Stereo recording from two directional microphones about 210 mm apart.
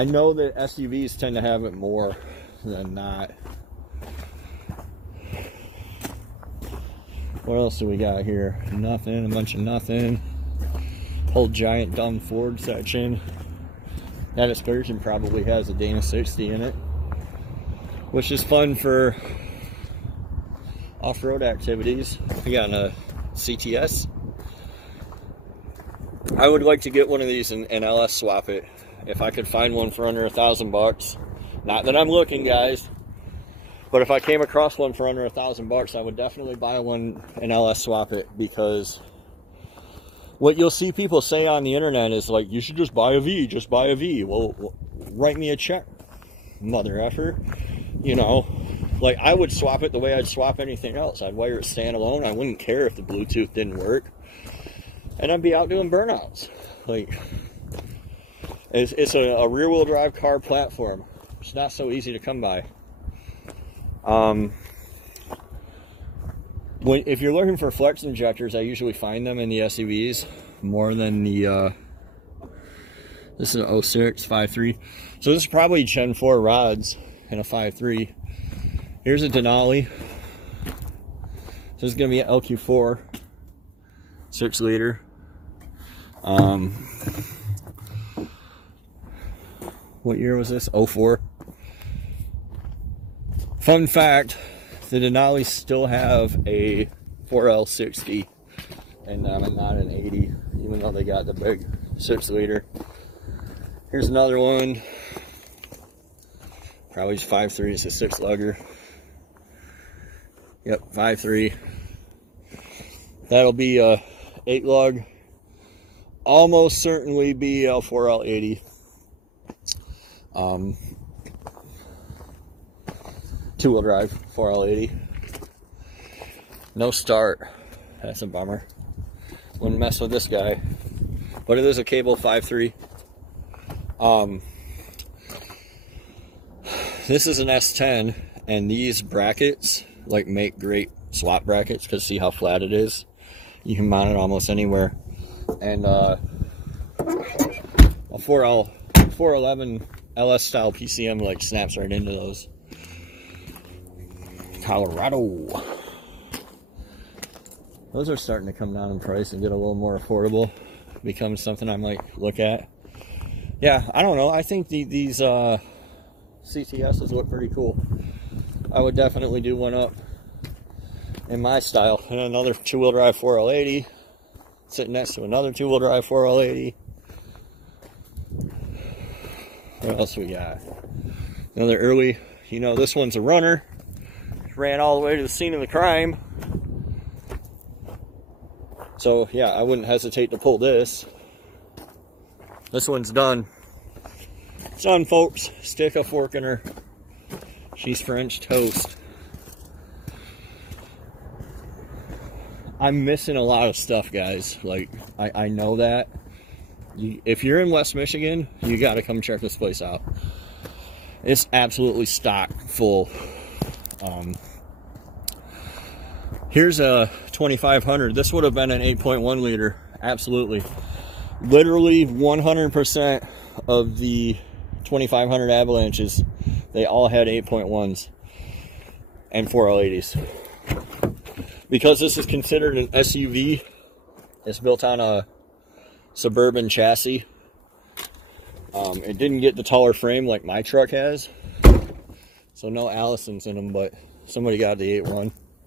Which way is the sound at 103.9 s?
60° right (ahead or behind).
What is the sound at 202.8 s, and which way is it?
Speech, 45° right (ahead or behind).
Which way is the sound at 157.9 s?
55° right (ahead or behind).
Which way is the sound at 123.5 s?
55° right (ahead or behind).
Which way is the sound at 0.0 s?
55° right (ahead or behind).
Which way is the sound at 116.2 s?
50° right (ahead or behind).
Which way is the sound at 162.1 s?
35° right (ahead or behind).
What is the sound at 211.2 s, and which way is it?
Speech, 40° right (ahead or behind).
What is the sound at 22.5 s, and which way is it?
Speech, 60° right (ahead or behind).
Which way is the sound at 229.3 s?
40° right (ahead or behind).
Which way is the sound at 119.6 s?
45° right (ahead or behind).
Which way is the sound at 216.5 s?
45° right (ahead or behind).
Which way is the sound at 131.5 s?
55° right (ahead or behind).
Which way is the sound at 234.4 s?
50° right (ahead or behind).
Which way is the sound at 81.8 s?
60° right (ahead or behind).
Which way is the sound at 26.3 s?
55° right (ahead or behind).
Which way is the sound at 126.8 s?
25° right (ahead or behind).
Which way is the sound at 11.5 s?
40° right (ahead or behind).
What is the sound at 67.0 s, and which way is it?
Speech, 40° right (ahead or behind).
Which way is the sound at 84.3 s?
25° right (ahead or behind).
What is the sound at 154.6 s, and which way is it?
Speech, 45° right (ahead or behind).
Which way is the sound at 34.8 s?
35° left (ahead or behind).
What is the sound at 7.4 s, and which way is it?
Speech, 45° right (ahead or behind).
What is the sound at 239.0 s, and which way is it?
Speech, 40° right (ahead or behind).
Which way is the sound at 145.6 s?
45° right (ahead or behind).